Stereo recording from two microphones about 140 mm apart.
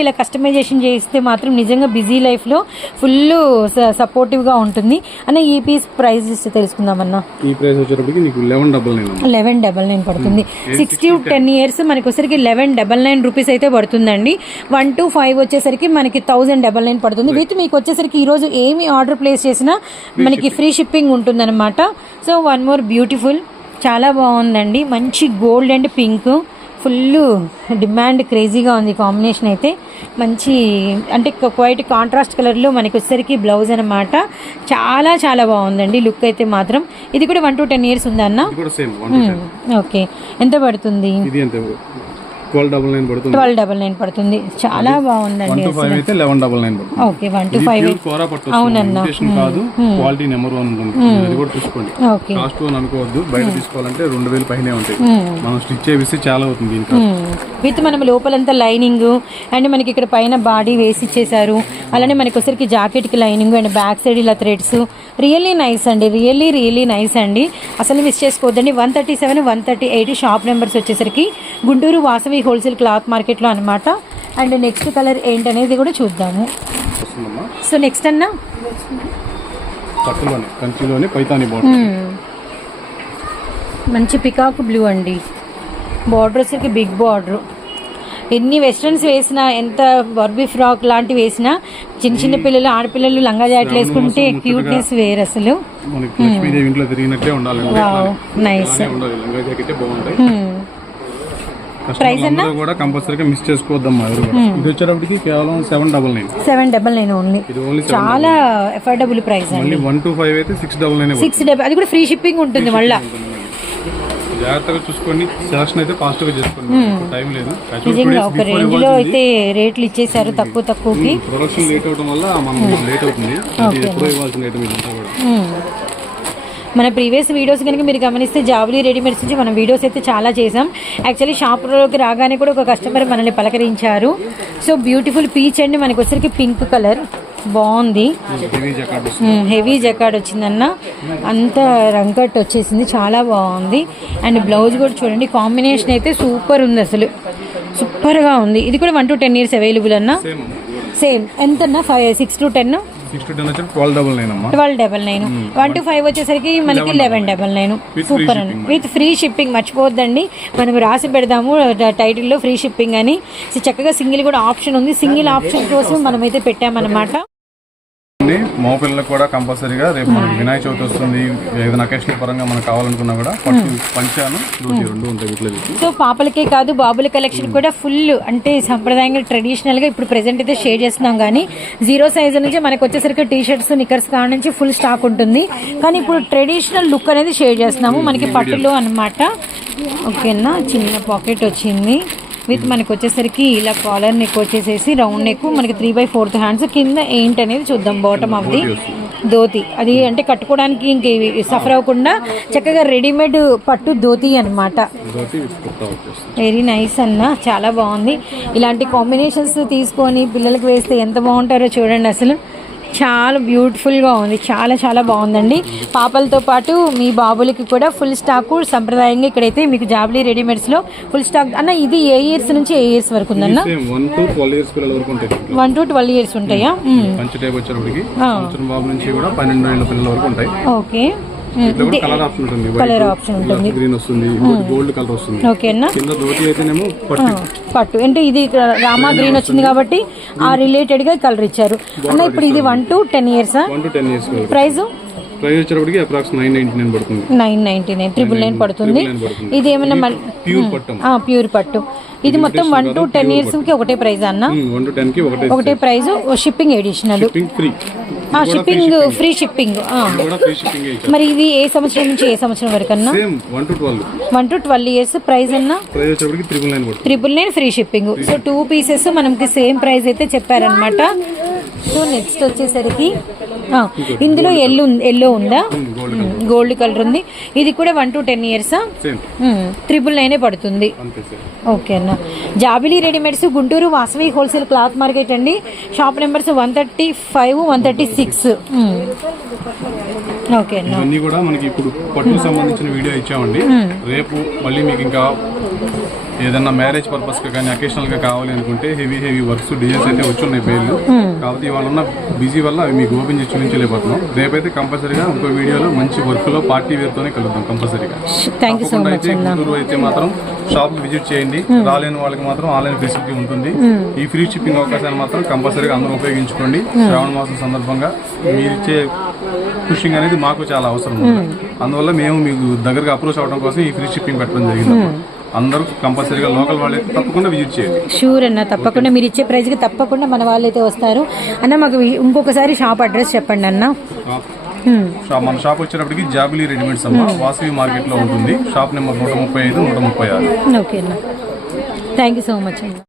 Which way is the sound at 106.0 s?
15° left (ahead or behind).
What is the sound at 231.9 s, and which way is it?
Speech, 10° left (ahead or behind).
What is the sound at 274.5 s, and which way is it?
A woman's voice, 15° left (ahead or behind).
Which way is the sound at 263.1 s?
25° left (ahead or behind).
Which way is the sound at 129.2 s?
10° left (ahead or behind).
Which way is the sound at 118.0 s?
Centre (ahead or behind).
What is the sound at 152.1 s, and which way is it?
Speech, 10° right (ahead or behind).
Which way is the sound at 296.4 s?
Centre (ahead or behind).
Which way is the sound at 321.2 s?
10° right (ahead or behind).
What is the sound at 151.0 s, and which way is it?
A woman's voice, 20° right (ahead or behind).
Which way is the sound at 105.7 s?
25° left (ahead or behind).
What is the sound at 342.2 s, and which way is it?
Speech, 10° right (ahead or behind).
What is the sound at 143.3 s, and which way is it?
A woman's voice, 5° left (ahead or behind).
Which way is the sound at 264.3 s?
Centre (ahead or behind).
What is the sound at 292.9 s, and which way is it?
Speech, 5° left (ahead or behind).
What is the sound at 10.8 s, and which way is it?
A woman's voice, 10° right (ahead or behind).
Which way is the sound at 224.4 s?
20° right (ahead or behind).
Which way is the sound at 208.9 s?
20° left (ahead or behind).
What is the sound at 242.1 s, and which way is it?
A woman's voice, 20° left (ahead or behind).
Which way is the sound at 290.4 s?
Centre (ahead or behind).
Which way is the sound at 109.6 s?
15° left (ahead or behind).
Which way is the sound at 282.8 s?
15° left (ahead or behind).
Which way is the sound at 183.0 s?
5° left (ahead or behind).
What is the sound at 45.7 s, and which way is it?
Speech, 25° left (ahead or behind).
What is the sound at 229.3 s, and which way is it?
Speech, 20° left (ahead or behind).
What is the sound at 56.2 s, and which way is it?
Speech, 5° left (ahead or behind).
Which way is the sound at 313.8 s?
Centre (ahead or behind).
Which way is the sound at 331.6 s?
20° right (ahead or behind).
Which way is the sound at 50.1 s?
15° right (ahead or behind).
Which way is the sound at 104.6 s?
35° left (ahead or behind).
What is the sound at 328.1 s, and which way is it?
Speech, 10° right (ahead or behind).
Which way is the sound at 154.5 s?
Centre (ahead or behind).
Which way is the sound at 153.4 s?
10° left (ahead or behind).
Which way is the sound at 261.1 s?
5° left (ahead or behind).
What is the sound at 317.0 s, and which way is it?
Speech, centre (ahead or behind).